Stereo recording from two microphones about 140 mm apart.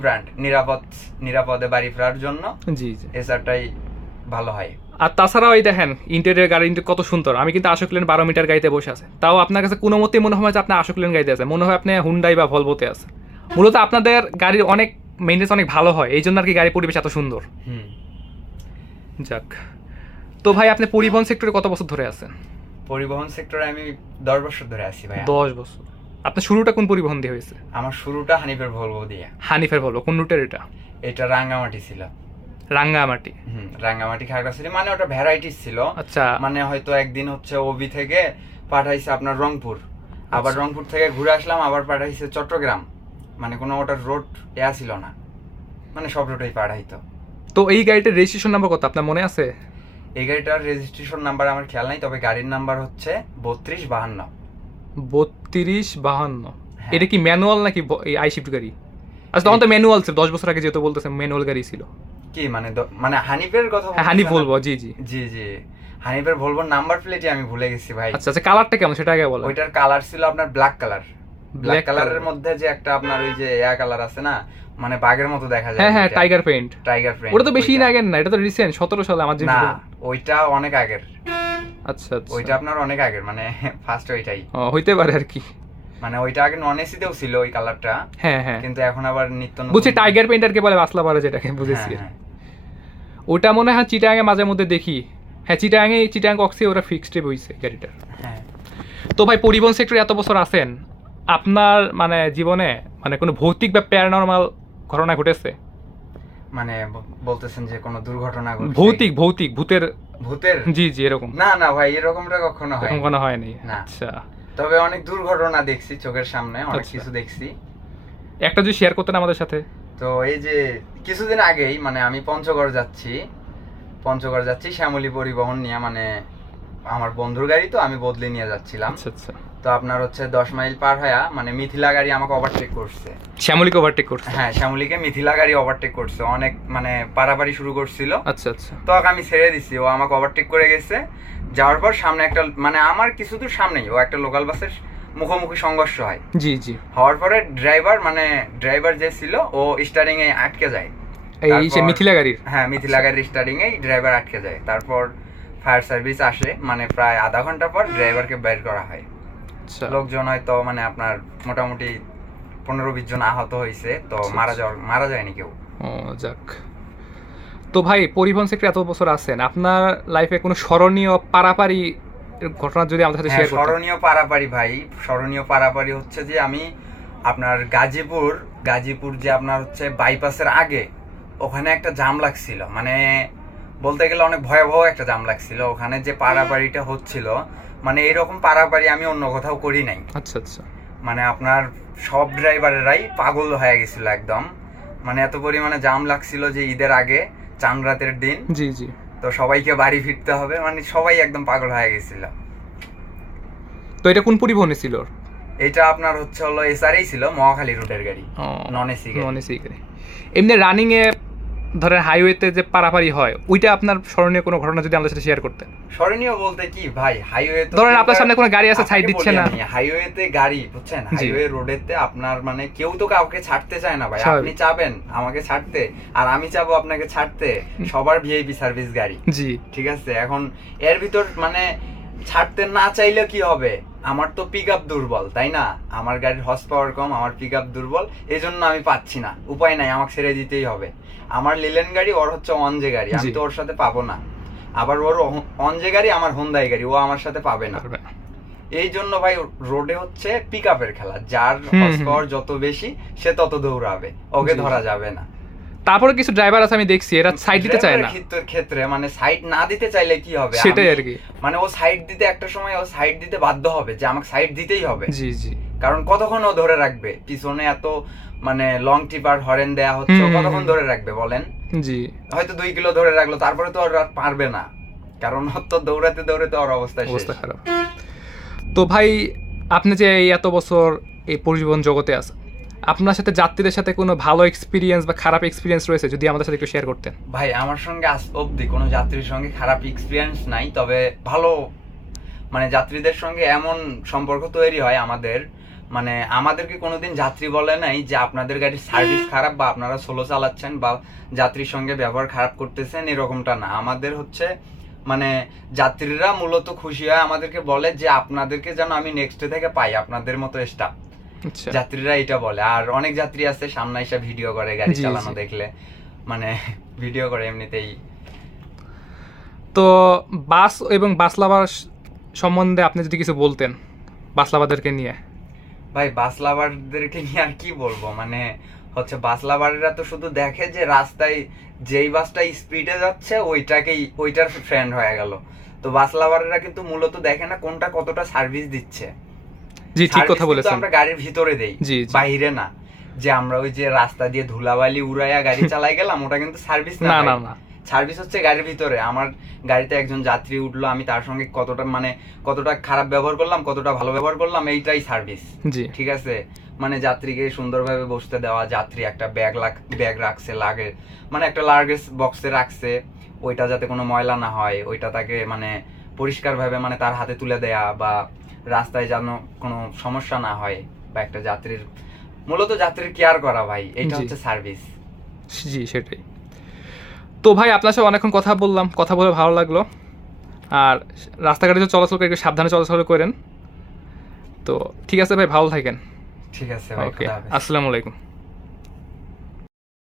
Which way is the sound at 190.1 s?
Centre (ahead or behind).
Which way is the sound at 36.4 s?
15° left (ahead or behind).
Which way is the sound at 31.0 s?
15° left (ahead or behind).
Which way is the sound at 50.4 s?
15° left (ahead or behind).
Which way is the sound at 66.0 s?
15° left (ahead or behind).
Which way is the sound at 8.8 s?
10° right (ahead or behind).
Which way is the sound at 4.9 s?
15° right (ahead or behind).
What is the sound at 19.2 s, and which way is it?
Speech, 10° right (ahead or behind).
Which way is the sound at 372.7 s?
15° left (ahead or behind).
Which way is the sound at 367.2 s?
10° left (ahead or behind).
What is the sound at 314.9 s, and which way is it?
Speech, 5° right (ahead or behind).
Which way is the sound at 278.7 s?
Centre (ahead or behind).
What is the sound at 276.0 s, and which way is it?
Speech, 10° left (ahead or behind).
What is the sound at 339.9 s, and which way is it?
A man's voice, 5° right (ahead or behind).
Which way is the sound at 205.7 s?
15° right (ahead or behind).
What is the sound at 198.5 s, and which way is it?
Speech, 5° right (ahead or behind).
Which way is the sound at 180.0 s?
15° right (ahead or behind).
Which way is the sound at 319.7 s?
5° right (ahead or behind).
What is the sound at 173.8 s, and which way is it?
A man's voice, 15° right (ahead or behind).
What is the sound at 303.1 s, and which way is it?
Speech, 10° left (ahead or behind).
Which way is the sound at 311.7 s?
10° left (ahead or behind).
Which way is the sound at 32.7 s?
Centre (ahead or behind).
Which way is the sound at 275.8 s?
10° right (ahead or behind).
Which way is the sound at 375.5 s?
5° right (ahead or behind).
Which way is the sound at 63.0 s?
15° left (ahead or behind).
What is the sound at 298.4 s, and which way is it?
Speech, 10° left (ahead or behind).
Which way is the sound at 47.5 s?
10° right (ahead or behind).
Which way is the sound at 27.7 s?
15° left (ahead or behind).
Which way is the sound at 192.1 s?
20° right (ahead or behind).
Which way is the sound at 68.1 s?
5° right (ahead or behind).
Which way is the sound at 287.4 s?
10° left (ahead or behind).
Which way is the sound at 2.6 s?
10° right (ahead or behind).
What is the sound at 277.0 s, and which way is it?
Speech, 5° right (ahead or behind).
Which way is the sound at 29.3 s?
Centre (ahead or behind).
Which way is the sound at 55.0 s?
5° right (ahead or behind).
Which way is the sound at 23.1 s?
15° left (ahead or behind).